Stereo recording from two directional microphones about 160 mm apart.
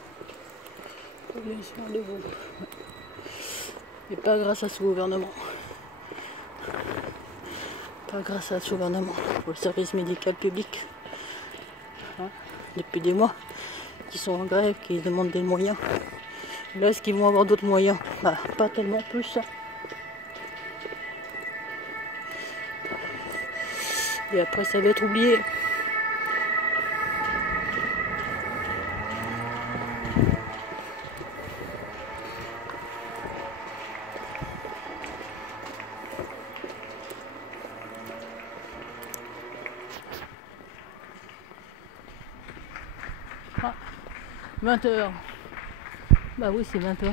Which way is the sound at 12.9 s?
40° left (ahead or behind).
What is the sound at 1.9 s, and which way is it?
Speech, 60° left (ahead or behind).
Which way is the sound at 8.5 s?
50° left (ahead or behind).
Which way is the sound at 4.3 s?
55° left (ahead or behind).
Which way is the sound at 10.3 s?
30° left (ahead or behind).